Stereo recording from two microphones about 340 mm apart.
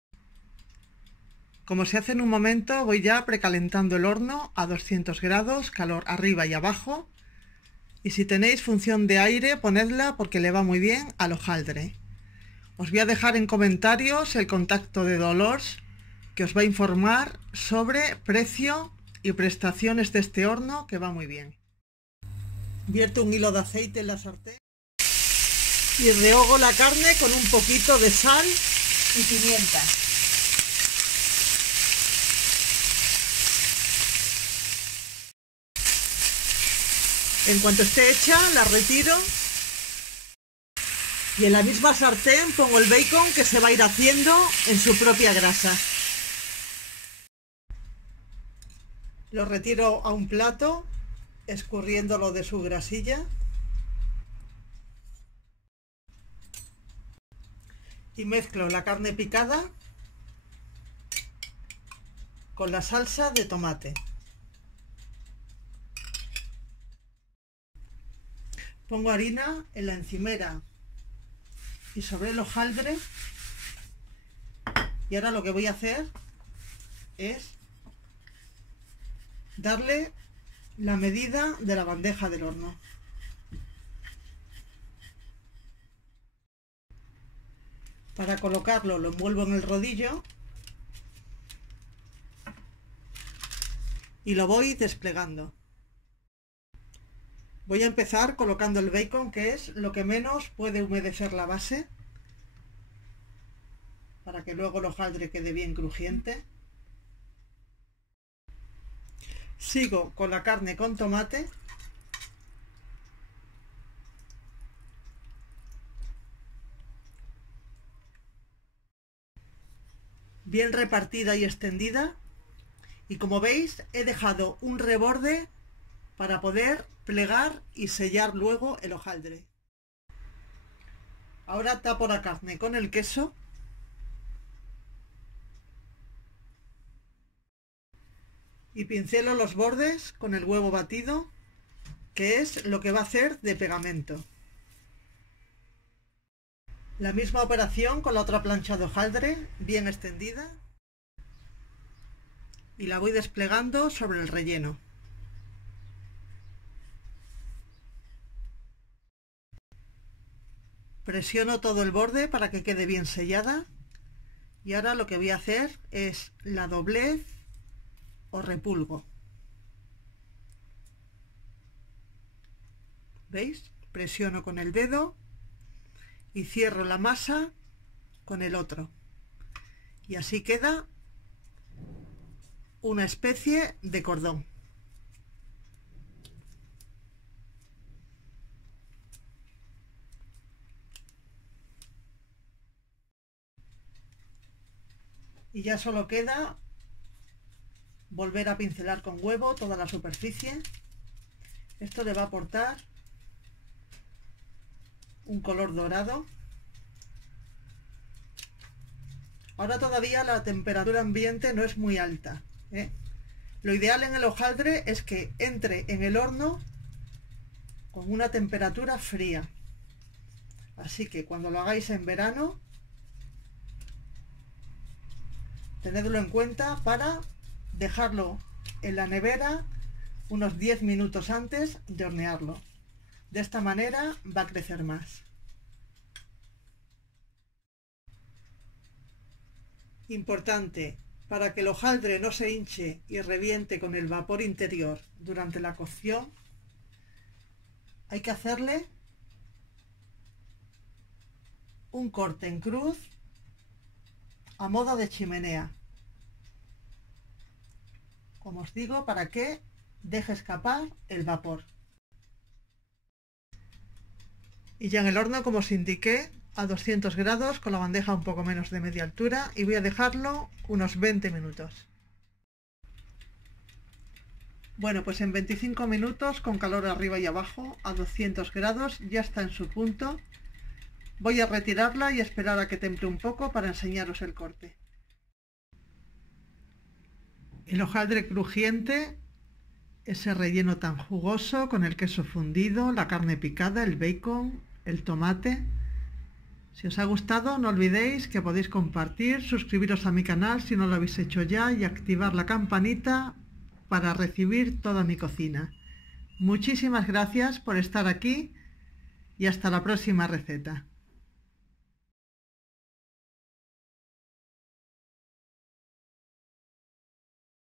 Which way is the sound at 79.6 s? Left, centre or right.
Left.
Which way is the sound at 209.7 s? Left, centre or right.
Left.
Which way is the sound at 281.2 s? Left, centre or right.
Centre.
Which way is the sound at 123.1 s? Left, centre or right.
Left.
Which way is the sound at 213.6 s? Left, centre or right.
Left.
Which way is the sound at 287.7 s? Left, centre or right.
Centre.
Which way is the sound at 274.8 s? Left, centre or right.
Centre.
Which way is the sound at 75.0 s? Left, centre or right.
Left.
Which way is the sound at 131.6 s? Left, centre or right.
Left.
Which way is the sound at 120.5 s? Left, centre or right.
Left.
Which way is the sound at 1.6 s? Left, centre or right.
Centre.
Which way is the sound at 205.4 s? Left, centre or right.
Left.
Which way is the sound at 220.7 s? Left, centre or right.
Left.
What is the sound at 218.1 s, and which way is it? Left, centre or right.
Speech, left.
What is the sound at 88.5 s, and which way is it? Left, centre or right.
A man's voice, left.